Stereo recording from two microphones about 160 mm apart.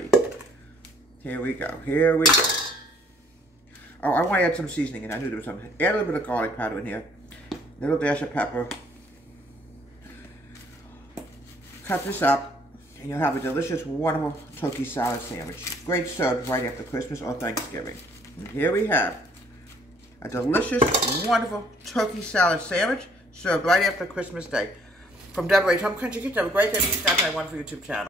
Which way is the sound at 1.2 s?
10° left (ahead or behind).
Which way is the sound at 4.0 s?
10° left (ahead or behind).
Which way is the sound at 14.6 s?
15° left (ahead or behind).